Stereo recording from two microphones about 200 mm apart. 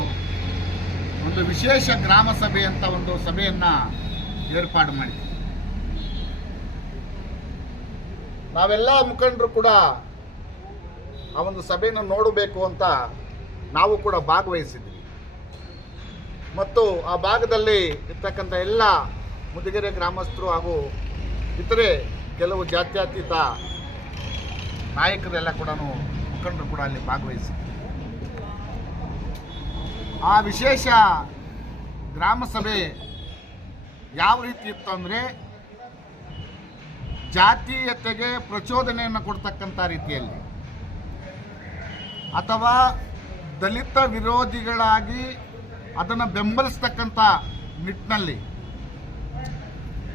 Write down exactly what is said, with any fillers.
ಒಂದು ವಿಶೇಷ ಗ್ರಾಮ ಸಭೆ ಅಂತ ಒಂದು ಸಭೆಯನ್ನು ಏರ್ಪಾಡು ಮಾಡಿದ್ವಿ. ನಾವೆಲ್ಲ ಮುಖಂಡರು ಕೂಡ ಆ ಒಂದು ಸಭೆಯನ್ನು ನೋಡಬೇಕು ಅಂತ ನಾವು ಕೂಡ ಭಾಗವಹಿಸಿದ್ವಿ. ಮತ್ತು ಆ ಭಾಗದಲ್ಲಿ ಇರ್ತಕ್ಕಂಥ ಎಲ್ಲ ಮುದಿಗೆರೆ ಗ್ರಾಮಸ್ಥರು ಹಾಗೂ ಇತರೆ ಕೆಲವು ಜಾತ್ಯತೀತ ನಾಯಕರೆಲ್ಲ ಕೂಡ ಮುಖಂಡರು ಕೂಡ ಅಲ್ಲಿ ಭಾಗವಹಿಸಿದ್ವಿ. ಆ ವಿಶೇಷ ಗ್ರಾಮ ಸಭೆ ಯಾವ ರೀತಿ ಇತ್ತು ಅಂದರೆ, ಜಾತೀಯತೆಗೆ ಪ್ರಚೋದನೆಯನ್ನು ಕೊಡ್ತಕ್ಕಂಥ ರೀತಿಯಲ್ಲಿ ಅಥವಾ ದಲಿತ ವಿರೋಧಿಗಳಾಗಿ ಅದನ್ನು ಬೆಂಬಲಿಸ್ತಕ್ಕಂಥ ನಿಟ್ಟಿನಲ್ಲಿ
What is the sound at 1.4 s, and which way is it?
Speech, 55° left (ahead or behind).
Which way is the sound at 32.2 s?
5° left (ahead or behind).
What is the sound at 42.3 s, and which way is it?
A man's voice, 10° left (ahead or behind).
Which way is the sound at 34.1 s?
5° left (ahead or behind).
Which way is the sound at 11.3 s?
30° left (ahead or behind).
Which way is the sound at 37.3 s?
10° left (ahead or behind).